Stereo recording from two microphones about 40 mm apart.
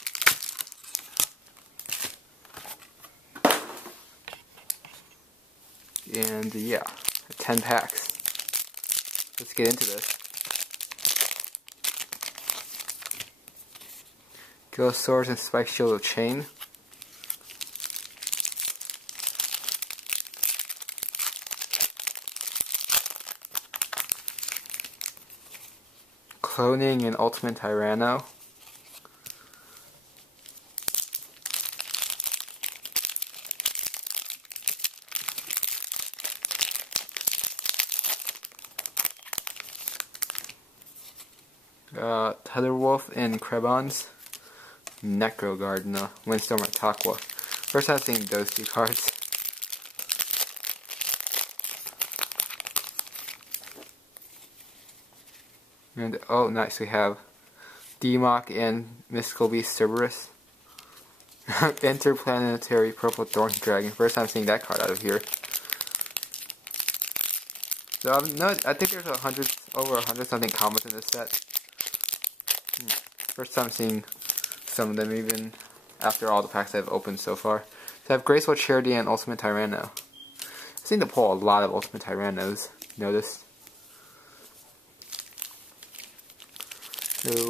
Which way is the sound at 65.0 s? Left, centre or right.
Left.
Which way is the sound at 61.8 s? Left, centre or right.
Left.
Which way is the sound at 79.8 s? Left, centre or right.
Centre.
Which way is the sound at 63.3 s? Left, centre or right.
Left.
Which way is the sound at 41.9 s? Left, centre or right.
Left.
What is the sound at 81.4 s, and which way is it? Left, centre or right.
Speech, left.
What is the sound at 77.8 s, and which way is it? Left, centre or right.
Speech, left.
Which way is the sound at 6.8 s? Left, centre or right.
Centre.